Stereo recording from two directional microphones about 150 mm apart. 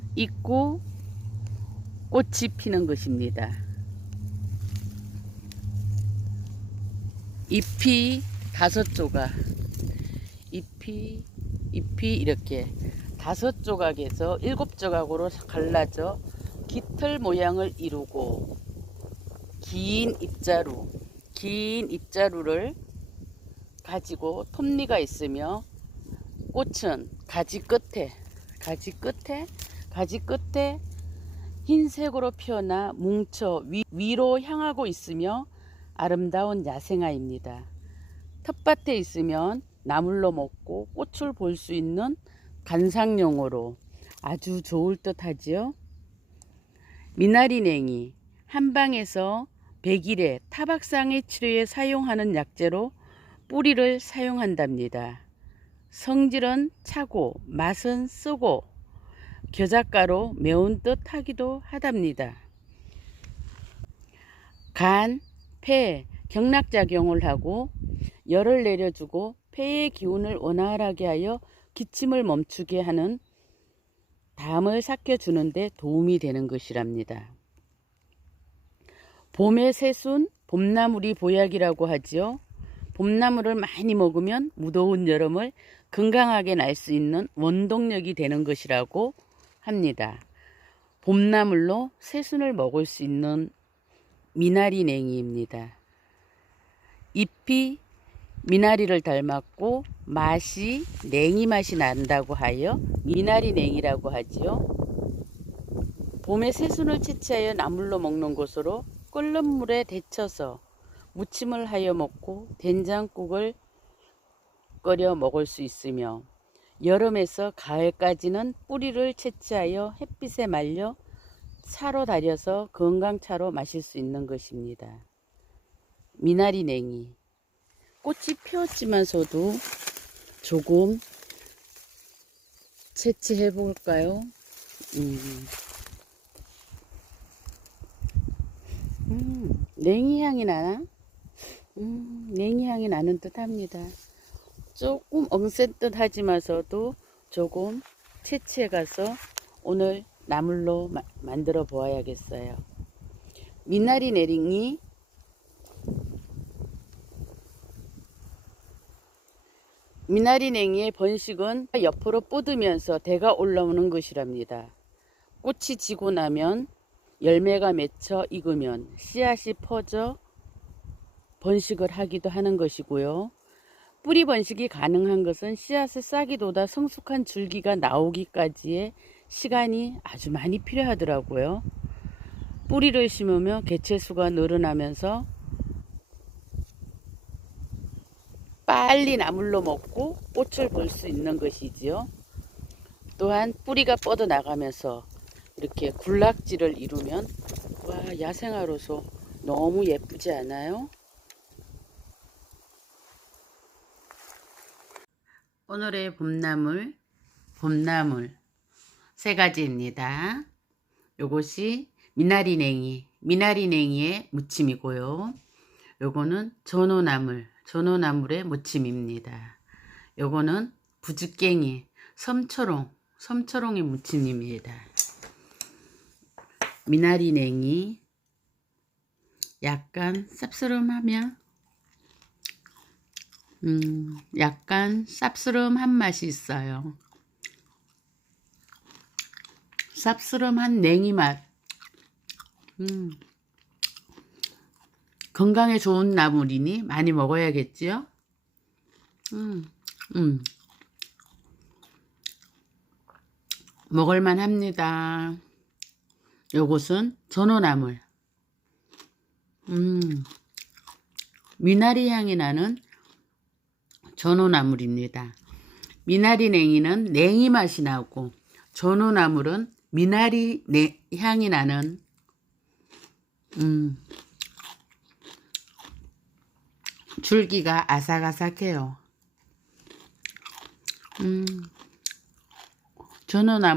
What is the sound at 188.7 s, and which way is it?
Speech, 5° right (ahead or behind).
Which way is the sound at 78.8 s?
10° right (ahead or behind).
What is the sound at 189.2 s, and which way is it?
Speech, 10° right (ahead or behind).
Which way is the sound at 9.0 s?
20° right (ahead or behind).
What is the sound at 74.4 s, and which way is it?
Speech, 15° right (ahead or behind).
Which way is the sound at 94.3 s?
5° left (ahead or behind).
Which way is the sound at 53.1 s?
Centre (ahead or behind).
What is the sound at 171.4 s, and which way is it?
Speech, 10° right (ahead or behind).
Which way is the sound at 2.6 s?
15° right (ahead or behind).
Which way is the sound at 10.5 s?
Centre (ahead or behind).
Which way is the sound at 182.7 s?
10° right (ahead or behind).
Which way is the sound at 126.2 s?
5° right (ahead or behind).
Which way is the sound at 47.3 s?
10° right (ahead or behind).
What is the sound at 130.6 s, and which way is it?
Speech, 45° right (ahead or behind).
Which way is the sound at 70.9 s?
15° right (ahead or behind).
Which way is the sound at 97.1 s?
5° left (ahead or behind).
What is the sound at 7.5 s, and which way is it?
Speech, 80° right.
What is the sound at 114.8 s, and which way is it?
Speech, 10° right (ahead or behind).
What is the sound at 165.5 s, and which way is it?
Speech, 5° right (ahead or behind).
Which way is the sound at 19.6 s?
Centre (ahead or behind).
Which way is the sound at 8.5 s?
30° right (ahead or behind).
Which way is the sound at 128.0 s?
10° right (ahead or behind).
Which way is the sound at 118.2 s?
10° right (ahead or behind).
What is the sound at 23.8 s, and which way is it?
Speech, centre (ahead or behind).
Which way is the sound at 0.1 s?
Centre (ahead or behind).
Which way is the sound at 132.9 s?
80° right.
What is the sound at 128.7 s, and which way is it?
Speech, 45° right (ahead or behind).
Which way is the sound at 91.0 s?
Centre (ahead or behind).